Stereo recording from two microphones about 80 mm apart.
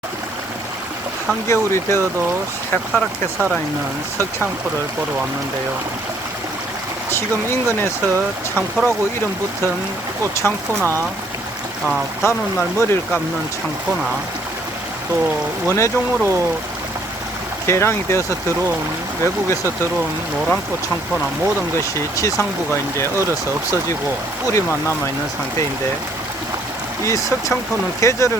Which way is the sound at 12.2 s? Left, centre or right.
Left.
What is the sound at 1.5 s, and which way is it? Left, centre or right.
Speech, left.